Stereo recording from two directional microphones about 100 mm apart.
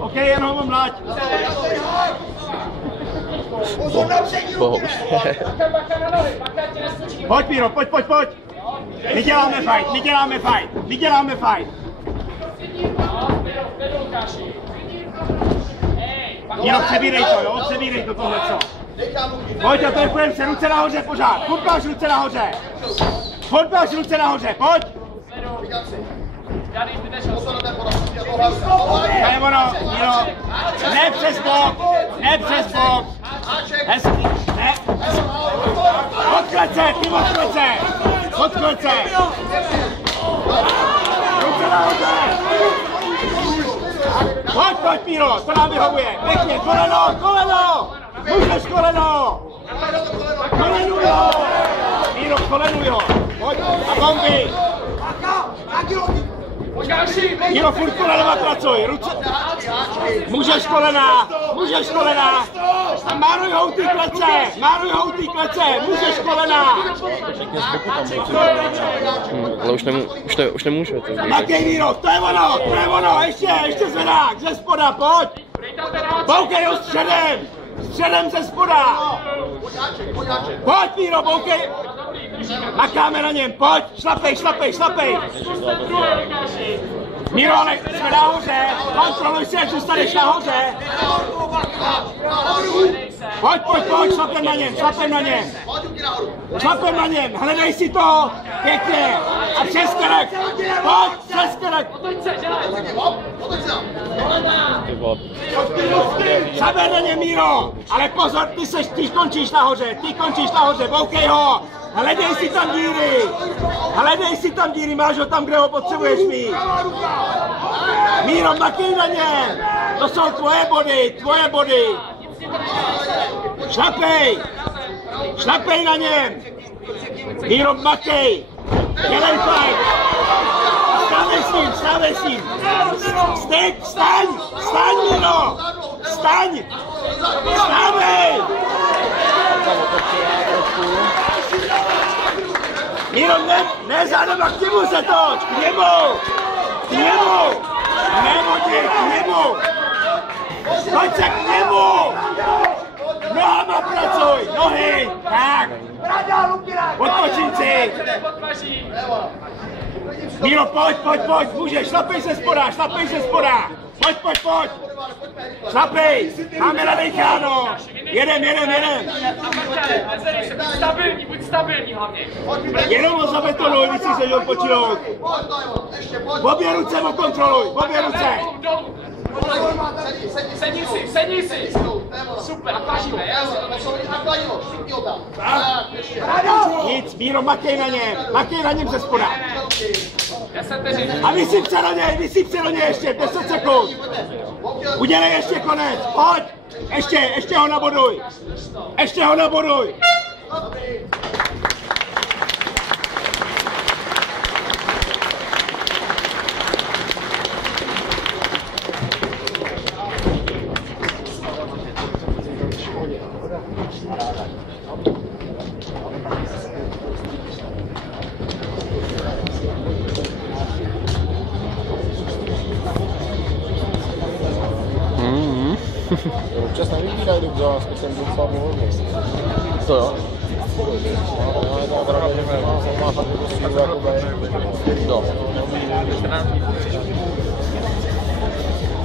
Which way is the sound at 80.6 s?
35° right (ahead or behind).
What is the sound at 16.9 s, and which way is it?
Speech, 5° right (ahead or behind).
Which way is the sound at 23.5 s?
20° right (ahead or behind).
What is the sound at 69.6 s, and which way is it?
Speech, 5° right (ahead or behind).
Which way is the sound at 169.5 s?
25° left (ahead or behind).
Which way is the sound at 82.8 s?
40° right (ahead or behind).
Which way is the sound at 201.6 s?
65° left (ahead or behind).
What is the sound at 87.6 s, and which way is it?
A man's voice, 30° right (ahead or behind).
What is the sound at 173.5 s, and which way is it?
A man's voice, 20° right (ahead or behind).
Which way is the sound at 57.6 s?
15° right (ahead or behind).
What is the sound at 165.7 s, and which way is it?
A man's voice, 20° right (ahead or behind).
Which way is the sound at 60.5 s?
25° right (ahead or behind).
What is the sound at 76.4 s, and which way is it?
A man's voice, 35° right (ahead or behind).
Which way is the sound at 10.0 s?
10° right (ahead or behind).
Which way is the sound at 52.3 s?
20° right (ahead or behind).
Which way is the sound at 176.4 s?
25° right (ahead or behind).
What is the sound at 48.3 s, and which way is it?
Speech, 30° right (ahead or behind).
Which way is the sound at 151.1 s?
15° right (ahead or behind).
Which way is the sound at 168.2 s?
20° right (ahead or behind).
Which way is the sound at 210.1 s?
60° left (ahead or behind).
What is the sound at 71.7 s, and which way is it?
A man's voice, 35° right (ahead or behind).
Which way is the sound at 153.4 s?
15° right (ahead or behind).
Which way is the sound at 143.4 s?
25° right (ahead or behind).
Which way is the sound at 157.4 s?
20° right (ahead or behind).